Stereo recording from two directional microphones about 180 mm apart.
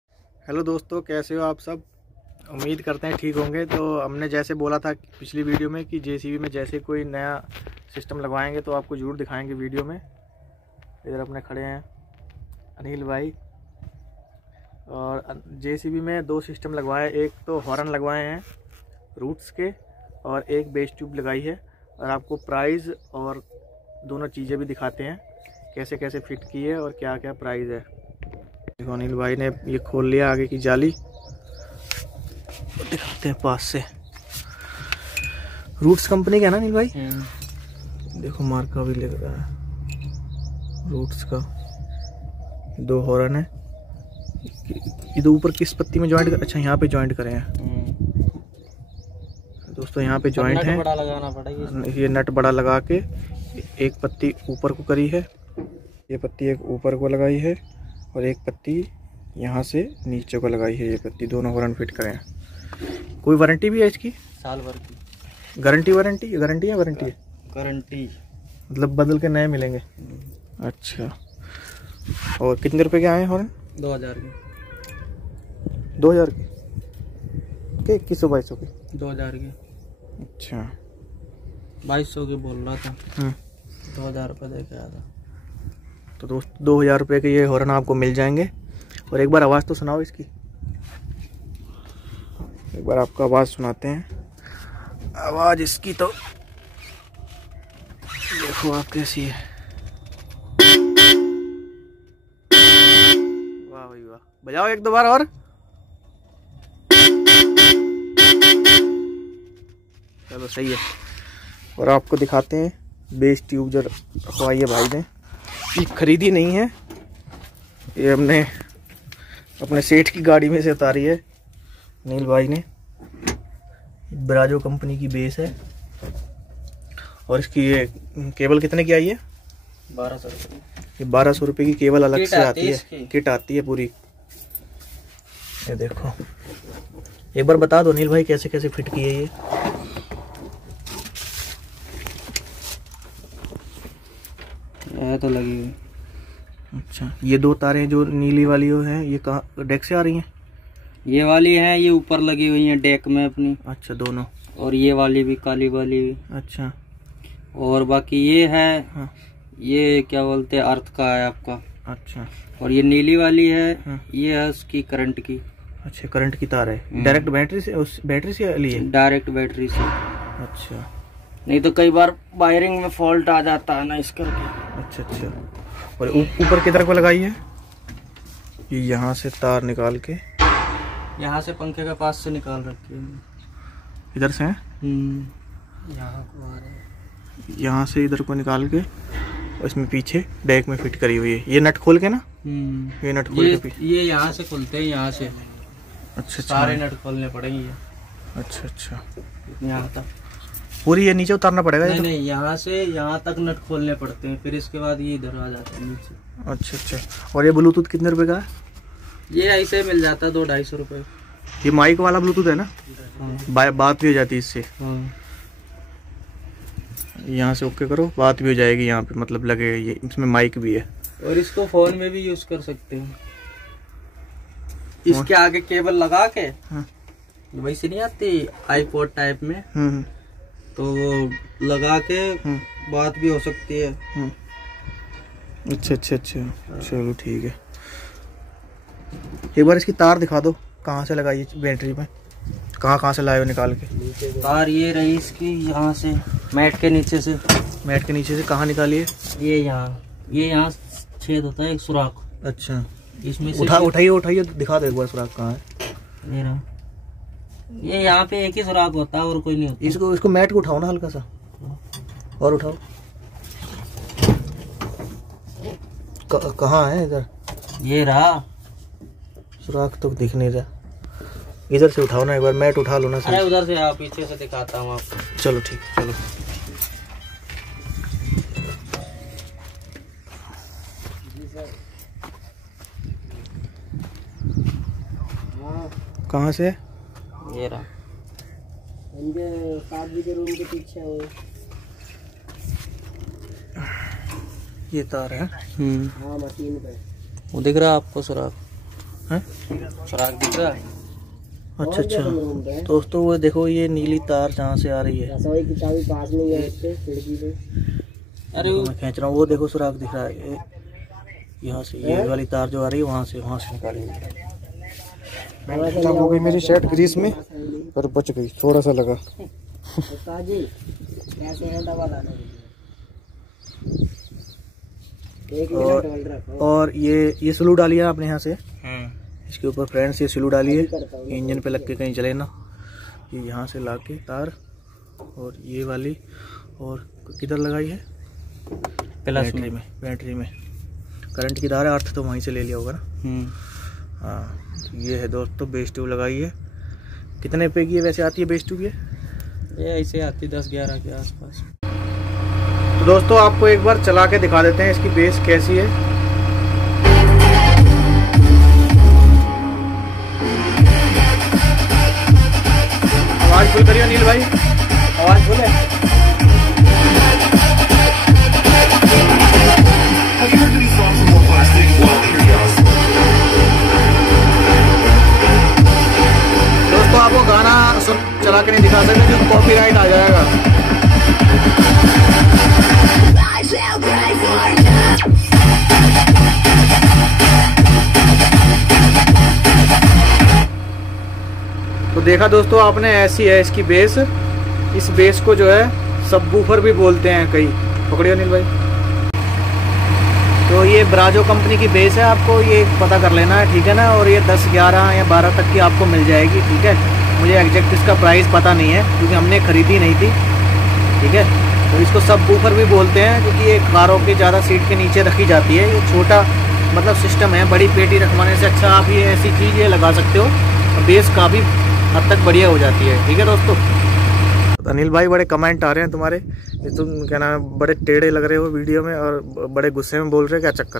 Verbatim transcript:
Hello दोस्तों, कैसे हो आप सब। उम्मीद करते हैं ठीक होंगे। तो हमने जैसे बोला था पिछली वीडियो में कि जेसीबी में जैसे कोई नया सिस्टम लगवाएंगे तो आपको ज़रूर दिखाएंगे वीडियो में। इधर अपने खड़े हैं अनिल भाई, और जेसीबी में दो सिस्टम लगवाए, एक तो हॉर्न लगवाए हैं रूट्स के और एक बेस ट्यूब लगाई है। और आपको प्राइस और दोनों चीज़ें भी दिखाते हैं कैसे कैसे फिट की है और क्या क्या प्राइस है। देखो अनिल भाई ने ये खोल लिया आगे की जाली, दिखाते हैं पास से। रूट्स कंपनी का है ना अनिल भाई? देखो मार्का भी लग रहा है रूट्स का। दो हॉर्न है, ये दो ऊपर किस पत्ती में जॉइंट कर, अच्छा यहाँ पे जॉइंट करे हैं दोस्तों, यहाँ पे जॉइंट है। बड़ा लगाना पड़ेगा, ये नट बड़ा लगा के एक पत्ती ऊपर को करी है, ये पत्ती एक ऊपर को लगाई है और एक पत्ती यहाँ से नीचे को लगाई है। ये पत्ती दोनों हॉर्न फिट करें। कोई वारंटी भी है इसकी? साल भर की गारंटी। वारंटी गारंटी है वारंटी है गारंटी मतलब बदल के नए मिलेंगे। अच्छा, और कितने रुपए के आए हैं हॉर्न? दो हज़ार के। दो हज़ार के इक्कीस सौ बाईस सौ के दो हज़ार के। अच्छा, बाईस सौ के बोल रहा था, दो हज़ार रुपये दे के आया था। तो दोस्त दो हज़ार रुपये के ये हॉर्न आपको मिल जाएंगे। और एक बार आवाज़ तो सुनाओ इसकी, एक बार आपको आवाज़ सुनाते हैं। आवाज़ इसकी तो देखो आप कैसी है। वाह भाई वाह, बजाओ एक दो बार और। चलो सही है। और आपको दिखाते हैं बेस ट्यूब जो रखवाई है भाई ने। ये खरीदी नहीं है, ये हमने अपने सेठ की गाड़ी में से उतारी है नील भाई ने। ब्राजो कंपनी की बेस है। और इसकी ये केबल कितने की आई है? बारह सौ रुपये। ये बारह सौ रुपये की केबल अलग से आती है, किट आती है पूरी। ये देखो, एक बार बता दो नील भाई कैसे कैसे फिट की है ये। तो लगी हुई। अच्छा, ये दो तारें जो नीली वाली हो हैं ये कहाँ डेक से आ रही हैं? ये वाली हैं, ये ऊपर लगी हुई हैं डेक में अपनी। अच्छा, दोनों। और ये वाली भी, काली वाली भी। अच्छा, और बाकी ये है, हाँ। ये क्या बोलते हैं, अर्थ का है आपका। अच्छा, और ये नीली वाली है, हाँ। ये है उसकी करंट की। अच्छा, करंट की तार है। डायरेक्ट बैटरी से, उस बैटरी से ली है? डायरेक्ट बैटरी से। अच्छा, नहीं तो कई बार वायरिंग में फॉल्ट आ जाता है ना, इस करके। अच्छा अच्छा, और ऊपर की तरफ को लगाई है ये, यहाँ से तार निकाल के यहाँ से पंखे के पास से निकाल रखी है। इधर से यहाँ को आ रहे हैं, यहाँ से इधर को निकाल के और इसमें पीछे डेक में फिट करी हुई है। ये नट खोल के ना, ये नट खोल के ये यहाँ से खुलते हैं, यहाँ से। अच्छा, सारे नट खोलने पड़ेंगे। अच्छा अच्छा, यहाँ तक पूरी ये नीचे उतारना पड़ेगा? नहीं नहीं, यहाँ से यहाँ तक नट खोलने पड़ते हैं, फिर इसके बाद ये इधर आ जाता है नीचे। अच्छा अच्छा, और ये ब्लूटूथ कितने रुपए का है? ये ऐसे मिल जाता है दो ढाई सौ रुपये। ये माइक वाला ब्लूटूथ है ना? हाँ। बात भी हो जाती है इससे। हाँ। यहाँ से ओके करो, बात भी हो जाएगी यहाँ पे, मतलब लगे ये इसमें माइक भी है। और इसको फोन में भी यूज कर सकते हैं। इसके आगे केबल लगा के, हाँ। वैसे नहीं आती आईपॉड टाइप में, तो लगा के बात भी हो सकती है। अच्छा अच्छा अच्छा, चलो ठीक है। एक बार इसकी तार दिखा दो, कहाँ से लगाई है बैटरी में, कहाँ कहाँ से लाए हो निकाल के? तार ये रही इसकी, यहाँ से मैट के नीचे से। मैट के नीचे से कहाँ निकाली है? ये यहाँ, ये यहाँ छेद होता है एक सुराख। अच्छा, इसमें से उठा उठाइए उठाइए दिखा दो एक बार सुराख कहाँ है। ये रहा, ये यहाँ पे एक ही सुराख होता है और कोई नहीं होता। इसको इसको मैट को उठाओ ना हल्का सा, और उठाओ। कहाँ है इधर? ये रहा सुराख, तो दिख नहीं रहा। इधर से उठाओ ना एक बार, मैट उठा लो ना। अरे उधर से आप पीछे से दिखाता हूँ आपको। चलो ठीक, चलो। कहाँ से? ये रहा, इनके साथ भी के रूम के पीछे है ये तार है। हम्म, हाँ मशीन पे वो दिख रहा है आपको सुराख? है सुराख दिख रहा है? अच्छा अच्छा, दोस्तों वो देखो ये नीली तार जहाँ से आ रही है, की चाबी पास में है इसके खिड़की पे। अरे मैं खींच रहा हूँ, वो देखो सुराख दिख रहा है यहाँ से, ये वाली तार जो आ रही है वहाँ से, वहाँ से निकाली। हो गई मेरी शर्ट ग्रीस में, पर बच गई, थोड़ा सा लगा। और, और ये ये स्लू डाली है आपने यहाँ से इसके ऊपर फ्रेंड्स, ये स्लू डाली है, इंजन पे लग के कहीं चले ना। ये यहाँ से ला के तार, और ये वाली, और किधर लगाई है? प्लस में, में बैटरी में करंट की तार है, अर्थ तो वहीं से ले लिया होगा ना। हाँ, तो ये है दोस्तों बेस ट्यूब लगाई है। कितने पे की है वैसे आती है बेस ट्यूब? ये ये ऐसे आती है दस ग्यारह के आसपास। तो दोस्तों आपको एक बार चला के दिखा देते हैं इसकी बेस कैसी है। आवाज फुल करिए अनिल भाई, आवाज फुल है। दोस्तों आपको गाना सुन चला के नहीं दिखा सकते, जो कॉपीराइट आ जाएगा। तो देखा दोस्तों आपने, ऐसी है इसकी बेस। इस बेस को जो है सबवूफर भी बोलते हैं कई। पकड़िए अनिल भाई। तो ये ब्राजो कंपनी की बेस है, आपको ये पता कर लेना है, ठीक है ना। और ये दस ग्यारह या बारह तक की आपको मिल जाएगी, ठीक है। मुझे एग्जैक्ट इसका प्राइस पता नहीं है क्योंकि हमने खरीदी नहीं थी, ठीक है। तो इसको सबवूफर भी बोलते हैं क्योंकि ये कारों के ज़्यादा सीट के नीचे रखी जाती है। ये छोटा मतलब सिस्टम है, बड़ी पेटी रखवाने से अच्छा आप ये ऐसी चीज़ ये लगा सकते हो, और बेस काफ़ी हद तक बढ़िया हो जाती है, ठीक है दोस्तों। अनिल भाई बड़े कमेंट आ रहे हैं तुम्हारे, तुम क्या नाम है, बड़े टेढ़े लग रहे हो वीडियो में और बड़े गुस्से में बोल रहे हो, क्या चक्कर?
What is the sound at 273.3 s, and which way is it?
Speech, 35° left (ahead or behind).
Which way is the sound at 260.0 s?
25° right (ahead or behind).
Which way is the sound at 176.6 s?
5° left (ahead or behind).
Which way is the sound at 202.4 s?
35° left (ahead or behind).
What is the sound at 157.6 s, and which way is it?
Speech, 50° left (ahead or behind).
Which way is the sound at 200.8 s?
5° left (ahead or behind).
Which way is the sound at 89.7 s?
15° left (ahead or behind).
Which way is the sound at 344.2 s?
5° right (ahead or behind).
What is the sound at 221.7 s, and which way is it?
Speech, 60° left (ahead or behind).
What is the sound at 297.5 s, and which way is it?
Speech, 20° right (ahead or behind).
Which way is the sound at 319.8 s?
25° left (ahead or behind).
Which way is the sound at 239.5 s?
20° left (ahead or behind).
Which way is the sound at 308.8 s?
Centre (ahead or behind).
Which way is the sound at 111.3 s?
5° left (ahead or behind).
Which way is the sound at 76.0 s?
15° left (ahead or behind).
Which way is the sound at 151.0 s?
50° left (ahead or behind).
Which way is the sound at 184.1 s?
5° left (ahead or behind).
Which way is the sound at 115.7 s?
5° left (ahead or behind).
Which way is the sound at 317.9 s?
35° left (ahead or behind).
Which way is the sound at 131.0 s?
Centre (ahead or behind).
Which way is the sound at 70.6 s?
5° left (ahead or behind).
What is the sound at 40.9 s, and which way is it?
Speech, 15° right (ahead or behind).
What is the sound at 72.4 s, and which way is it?
Speech, centre (ahead or behind).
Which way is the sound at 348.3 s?
5° right (ahead or behind).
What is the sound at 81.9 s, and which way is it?
Speech, 75° left (ahead or behind).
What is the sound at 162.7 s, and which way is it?
Speech, 45° left (ahead or behind).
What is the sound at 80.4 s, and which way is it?
Speech, 5° left (ahead or behind).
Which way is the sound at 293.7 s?
15° left (ahead or behind).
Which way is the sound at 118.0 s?
5° left (ahead or behind).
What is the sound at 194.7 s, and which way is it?
Speech, 10° left (ahead or behind).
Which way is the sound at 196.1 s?
5° right (ahead or behind).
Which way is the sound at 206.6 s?
15° left (ahead or behind).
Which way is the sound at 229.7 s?
20° left (ahead or behind).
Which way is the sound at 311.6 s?
Centre (ahead or behind).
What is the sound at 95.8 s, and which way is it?
Speech, 10° left (ahead or behind).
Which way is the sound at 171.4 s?
50° left (ahead or behind).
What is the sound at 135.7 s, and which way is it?
Speech, 10° left (ahead or behind).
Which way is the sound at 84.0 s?
50° left (ahead or behind).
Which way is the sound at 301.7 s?
10° left (ahead or behind).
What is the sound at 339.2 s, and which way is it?
Speech, 10° right (ahead or behind).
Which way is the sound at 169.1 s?
45° left (ahead or behind).